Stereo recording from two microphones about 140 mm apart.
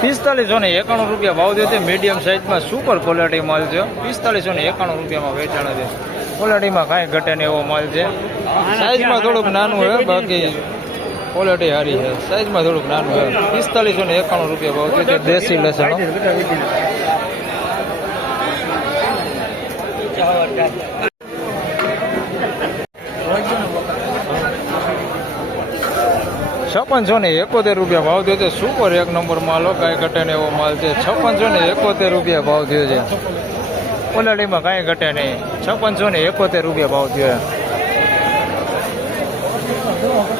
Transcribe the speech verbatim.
પિસ્તાલીસો ને એકાણું રૂપિયા ભાવ દે છે. મીડિયમ સાઇઝમાં સુપર ક્વોલિટી માલ છે. પિસ્તાલીસો ને એકાણું રૂપિયામાં વેચાણ છે. ક્વોલિટીમાં કાંઈ ઘટે ને એવો માલ છે. સાઇઝમાં થોડુંક નાનું હોય, બાકી ક્વોલિટી સારી છે. સાઇઝમાં થોડુંક નાનું હોય. પિસ્તાલીસો ને એકાણું રૂપિયા ભાવ છે. દેશી લસણ છપ્પનસો ને એકોતેર રૂપિયા ભાવ થયો છે. સુપર એક નંબર માલ, કાંઈ ઘટે ને એવો માલ છે. છપ્પનસો ને એકોતેર રૂપિયા ભાવ થયો છે. ક્વોલિટીમાં કાંઈ ઘટે નહીં. છપ્પનસો ને એકોતેર રૂપિયા ભાવ થયો છે.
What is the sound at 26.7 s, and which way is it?
Speech, 30° left (ahead or behind).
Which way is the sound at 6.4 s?
20° left (ahead or behind).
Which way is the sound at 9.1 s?
Centre (ahead or behind).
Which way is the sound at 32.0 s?
20° left (ahead or behind).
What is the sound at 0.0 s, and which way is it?
Speech, 20° left (ahead or behind).